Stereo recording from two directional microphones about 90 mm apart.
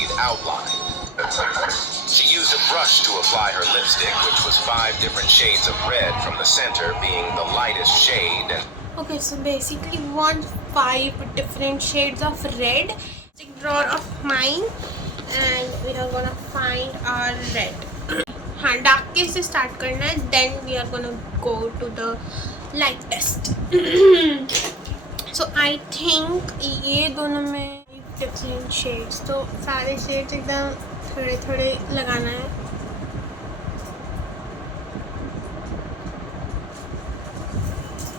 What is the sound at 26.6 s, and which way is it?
Speech, 25° right (ahead or behind).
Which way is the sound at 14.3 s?
15° right (ahead or behind).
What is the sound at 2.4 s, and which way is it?
Speech, 25° left (ahead or behind).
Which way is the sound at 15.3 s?
40° right (ahead or behind).